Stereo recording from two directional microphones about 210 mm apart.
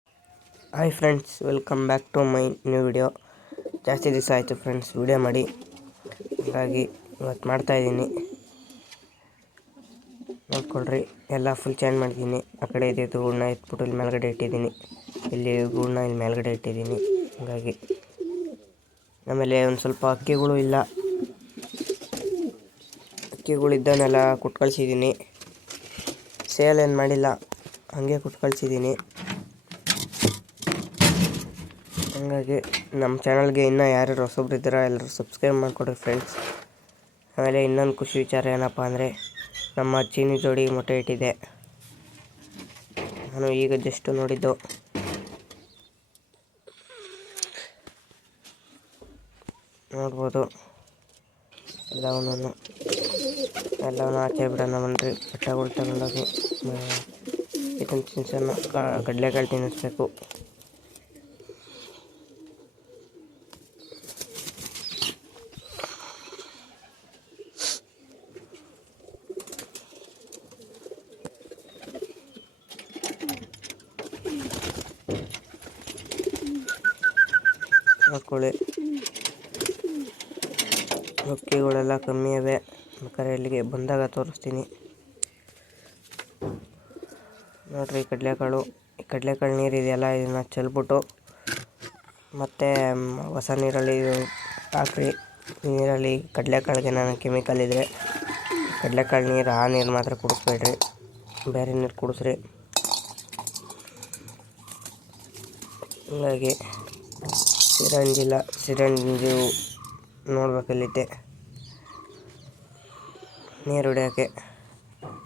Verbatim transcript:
Hi friends, welcome back to my new video. ಜಾಸ್ತಿ ದಿವಸ ಆಯಿತು ಫ್ರೆಂಡ್ಸ್ ವಿಡಿಯೋ ಮಾಡಿ, ಹಾಗಾಗಿ ಇವತ್ತು ಮಾಡ್ತಾಯಿದ್ದೀನಿ. ನೋಡ್ಕೊಳ್ರಿ, ಎಲ್ಲ ಫುಲ್ ಚೇಂಜ್ ಮಾಡಿದ್ದೀನಿ. ಆ ಕಡೆ ಇದೆ ಗೂಡನ್ನ ಎತ್ಬಿಟ್ಟು ಇಲ್ಲಿ ಮೇಲ್ಗಡೆ ಇಟ್ಟಿದ್ದೀನಿ, ಇಲ್ಲಿ ಗೂಡನ್ನ ಇಲ್ಲಿ ಮೇಲ್ಗಡೆ ಇಟ್ಟಿದ್ದೀನಿ. ಹಾಗಾಗಿ ಆಮೇಲೆ ಒಂದು ಸ್ವಲ್ಪ ಅಕ್ಕಿಗಳು ಇಲ್ಲ, ಅಕ್ಕಿಗಳಿದ್ದನ್ನೆಲ್ಲ ಕೊಟ್ಟು ಕಳಿಸಿದ್ದೀನಿ. ಸೇಲ್ ಏನು ಮಾಡಿಲ್ಲ, ಹಾಗೆ ಕೊಟ್ಟು ಕಳಿಸಿದ್ದೀನಿ. ಹಾಗಾಗಿ ನಮ್ಮ ಚಾನಲ್ಗೆ ಇನ್ನೂ ಯಾರ್ಯಾರು ಹೊಸಬ್ರು ಇದ್ದೀರಾ ಎಲ್ಲರೂ ಸಬ್ಸ್ಕ್ರೈಬ್ ಮಾಡಿಕೊಡ್ರಿ ಫ್ರೆಂಡ್ಸ್. ಆಮೇಲೆ ಇನ್ನೊಂದು ಖುಷಿ ವಿಚಾರ ಏನಪ್ಪ ಅಂದರೆ, ನಮ್ಮ ಚೀನಿ ಜೋಡಿ ಮೊಟ್ಟೆ ಇಟ್ಟಿದೆ. ನಾನು ಈಗ ಜಸ್ಟ್ ನೋಡಿದ್ದು. ನೋಡ್ಬೋದು ಎಲ್ಲವನ್ನೂ ಎಲ್ಲವನ್ನೂ ಆಚೆ ಬಿಡೋಣ ಬನ್ನಿರಿ. ಬೆಟ್ಟಗಳು ತಗೊಂಡೋಗಿ ಇದನ್ನು ತಿನ್ಸೋಣ, ಕಡಲೆಕಾಳು ತಿನ್ನಿಸ್ಬೇಕು. ಹಾಕೊಳ್ಳಿ, ಅಕ್ಕಿಗಳೆಲ್ಲ ಕಮ್ಮಿ ಇವೆ, ಬೇಕಾದ್ರೆ ಇಲ್ಲಿಗೆ ಬಂದಾಗ ತೋರಿಸ್ತೀನಿ. ನೋಡಿರಿ, ಕಡಲೆಕಾಳು ಈ ಕಡಲೆಕಾಳು ನೀರಿದೆಯಲ್ಲ, ಇದನ್ನು ಚೆಲ್ಬಿಟ್ಟು ಮತ್ತು ಹೊಸ ನೀರಲ್ಲಿ ಹಾಕ್ರಿ. ಈ ನೀರಲ್ಲಿ ಕಡಲೆಕಾಳಿಗೆ ನಾನು ಕೆಮಿಕಲ್ ಇದ್ದರೆ ಕಡಲೆಕಾಳು ನೀರು ಆ ನೀರು ಮಾತ್ರ ಕುಡಿಸ್ಬೇಡ್ರಿ, ಬೇರೆ ನೀರು ಕುಡಿಸ್ರಿ. ಹೀಗಾಗಿ ಸಿರಂಜಿಲ್ಲ, ಸಿರಂಜು ನೋಡ್ಬೇಕಲ್ಲಿದ್ದೆ ನೀರು ಹೊಡಿಯೋಕ್ಕೆ.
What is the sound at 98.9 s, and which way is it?
Speech, 10° left (ahead or behind).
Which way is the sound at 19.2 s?
Centre (ahead or behind).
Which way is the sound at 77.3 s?
5° right (ahead or behind).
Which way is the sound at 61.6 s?
20° left (ahead or behind).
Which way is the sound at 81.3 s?
5° left (ahead or behind).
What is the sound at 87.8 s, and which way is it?
Speech, 5° left (ahead or behind).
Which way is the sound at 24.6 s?
35° left (ahead or behind).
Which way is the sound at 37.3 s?
5° left (ahead or behind).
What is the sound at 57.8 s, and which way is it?
Speech, 5° left (ahead or behind).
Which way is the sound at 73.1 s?
40° left (ahead or behind).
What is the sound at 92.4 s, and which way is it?
Speech, 10° left (ahead or behind).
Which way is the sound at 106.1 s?
5° left (ahead or behind).